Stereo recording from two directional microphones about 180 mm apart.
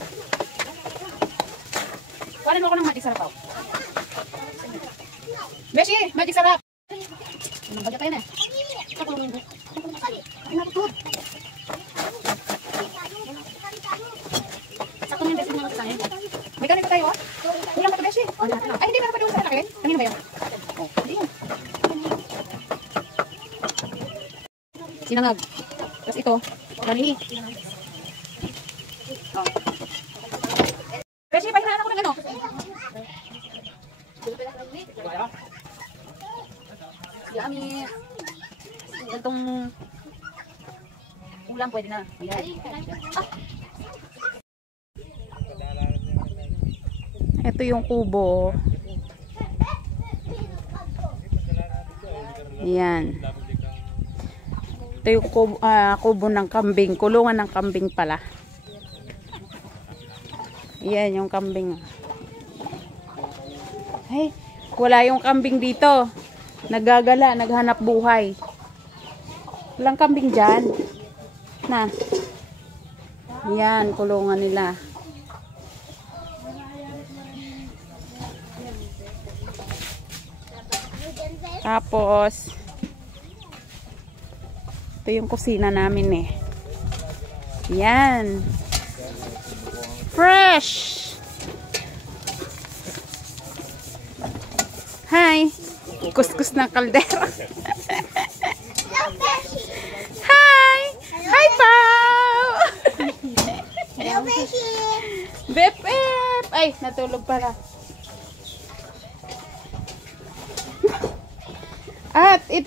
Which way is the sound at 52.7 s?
Centre (ahead or behind).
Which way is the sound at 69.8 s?
15° right (ahead or behind).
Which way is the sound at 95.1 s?
Centre (ahead or behind).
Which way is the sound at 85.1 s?
15° right (ahead or behind).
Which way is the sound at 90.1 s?
5° left (ahead or behind).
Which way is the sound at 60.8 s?
5° left (ahead or behind).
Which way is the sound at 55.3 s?
20° left (ahead or behind).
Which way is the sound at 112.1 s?
15° right (ahead or behind).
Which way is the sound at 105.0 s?
5° left (ahead or behind).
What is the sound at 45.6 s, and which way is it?
Chicken, 55° left (ahead or behind).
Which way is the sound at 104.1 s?
60° left (ahead or behind).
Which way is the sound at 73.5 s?
20° right (ahead or behind).